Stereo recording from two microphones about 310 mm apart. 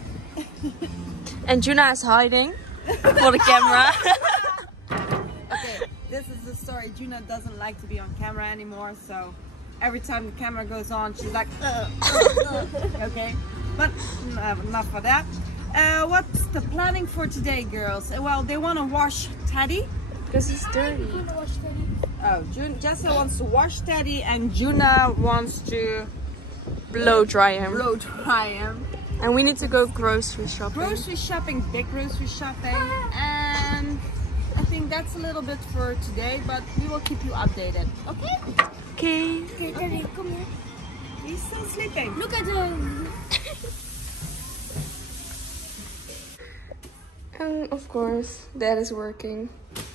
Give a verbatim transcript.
And Juna is hiding for the camera. Okay, this is the story. Juna doesn't like to be on camera anymore, so every time the camera goes on, she's like, uh, uh, uh. Okay, but uh, enough for that. Uh, what's the planning for today, girls? Well, they want to wash Teddy because he's dirty. I want to wash Teddy. Oh, June, Jessa wants to wash Teddy, and Juna wants to blow dry him. Blow dry him. And we need to go grocery shopping. Grocery shopping, big grocery shopping, and I think that's a little bit for today, but we will keep you updated. Okay? Okay. Okay, Teddy, come here. He's still sleeping. Look at him. And of course, Dad is working.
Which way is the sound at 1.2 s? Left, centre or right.
Centre.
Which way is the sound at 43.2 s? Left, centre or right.
Centre.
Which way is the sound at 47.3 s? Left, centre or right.
Centre.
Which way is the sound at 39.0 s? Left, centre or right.
Centre.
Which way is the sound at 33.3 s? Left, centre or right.
Centre.